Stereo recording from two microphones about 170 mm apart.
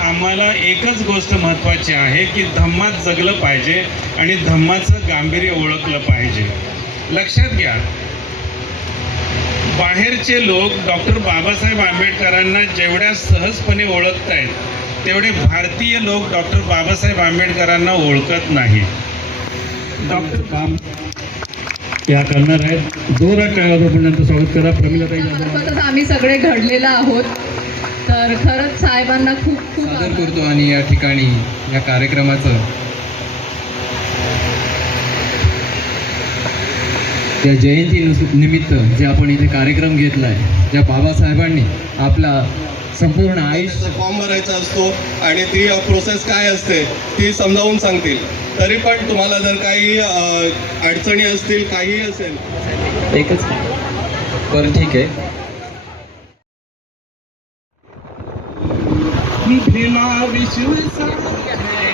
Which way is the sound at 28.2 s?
60° right (ahead or behind).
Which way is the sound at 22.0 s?
55° right (ahead or behind).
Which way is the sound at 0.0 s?
45° right (ahead or behind).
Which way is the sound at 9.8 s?
60° right (ahead or behind).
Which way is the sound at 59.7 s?
60° right (ahead or behind).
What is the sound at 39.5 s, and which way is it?
Speech, 65° right (ahead or behind).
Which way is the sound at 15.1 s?
70° right (ahead or behind).